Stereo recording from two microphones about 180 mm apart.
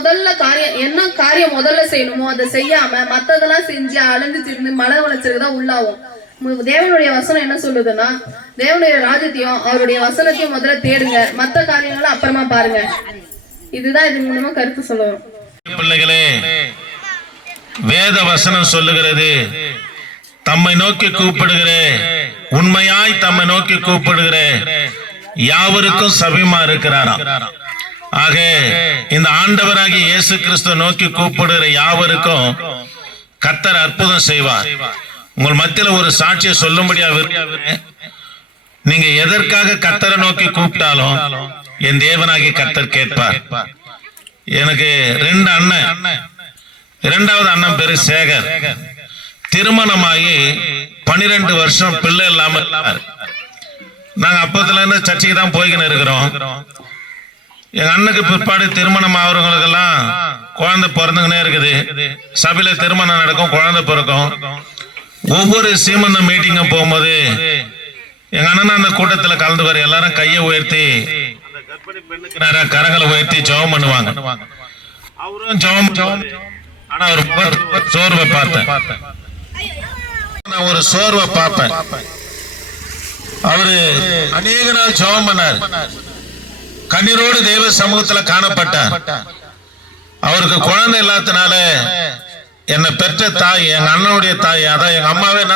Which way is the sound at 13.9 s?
55° left (ahead or behind).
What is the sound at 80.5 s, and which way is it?
A man's voice, 5° right (ahead or behind).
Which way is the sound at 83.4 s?
10° right (ahead or behind).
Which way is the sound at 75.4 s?
5° right (ahead or behind).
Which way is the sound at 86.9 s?
10° right (ahead or behind).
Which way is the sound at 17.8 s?
5° right (ahead or behind).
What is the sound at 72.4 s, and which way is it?
A man's voice, 5° right (ahead or behind).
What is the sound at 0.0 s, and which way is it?
A woman's voice, 45° left (ahead or behind).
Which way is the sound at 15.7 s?
5° right (ahead or behind).